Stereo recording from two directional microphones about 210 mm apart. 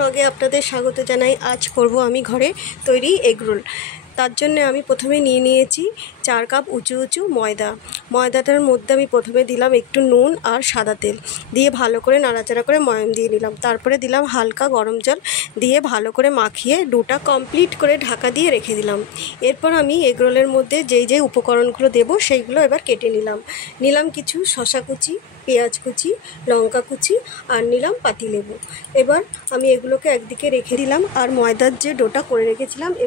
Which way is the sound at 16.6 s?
60° left (ahead or behind).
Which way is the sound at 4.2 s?
55° left (ahead or behind).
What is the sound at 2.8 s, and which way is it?
A woman's voice, 35° left (ahead or behind).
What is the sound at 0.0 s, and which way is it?
A woman's voice, 55° left (ahead or behind).